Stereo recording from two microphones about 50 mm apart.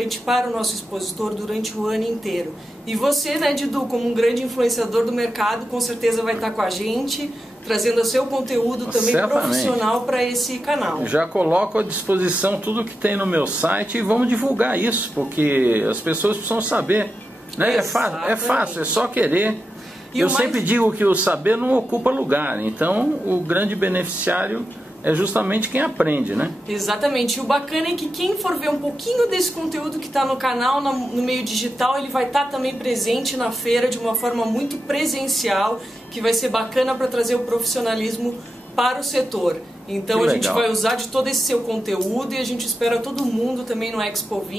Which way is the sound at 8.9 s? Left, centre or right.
Right.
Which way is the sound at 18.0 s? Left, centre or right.
Right.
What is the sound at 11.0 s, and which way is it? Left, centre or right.
Speech, right.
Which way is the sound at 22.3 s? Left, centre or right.
Right.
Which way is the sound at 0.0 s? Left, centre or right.
Centre.